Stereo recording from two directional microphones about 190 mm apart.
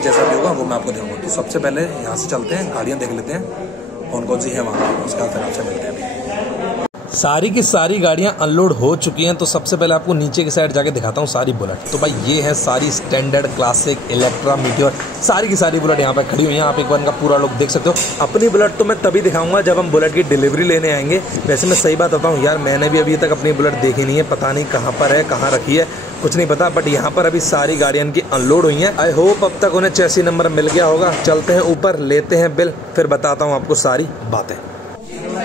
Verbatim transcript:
जैसा भी होगा वो मैं आपको दूंगा। तो सबसे पहले यहाँ से चलते हैं, गाड़ियाँ देख लेते हैं कौन कौन सी है वहाँ, उसका फिर आपसे मिलते हैं। सारी की सारी गाड़ियाँ अनलोड हो चुकी हैं। तो सबसे पहले आपको नीचे की साइड जाके दिखाता हूँ सारी बुलेट। तो भाई ये है सारी स्टैंडर्ड, क्लासिक, इलेक्ट्रा, मीटियोर, सारी की सारी बुलेट यहाँ पे खड़ी हुई हैं। आप एक बार इनका पूरा लुक देख सकते हो। अपनी बुलेट तो मैं तभी दिखाऊंगा जब हम बुलेट की डिलीवरी लेने आएंगे। वैसे मैं सही बात बताऊँ यार, मैंने भी अभी तक अपनी बुलेट देखी नहीं है, पता नहीं कहाँ पर है, कहाँ रखी है, कुछ नहीं पता। बट यहाँ पर अभी सारी गाड़ियाँ इनकी अनलोड हुई हैं। आई होप अब तक उन्हें चैसी नंबर मिल गया होगा। चलते हैं ऊपर, लेते हैं बिल, फिर बताता हूँ आपको सारी बातें।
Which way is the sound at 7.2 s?
25° left (ahead or behind).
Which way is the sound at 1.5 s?
Centre (ahead or behind).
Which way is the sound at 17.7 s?
20° left (ahead or behind).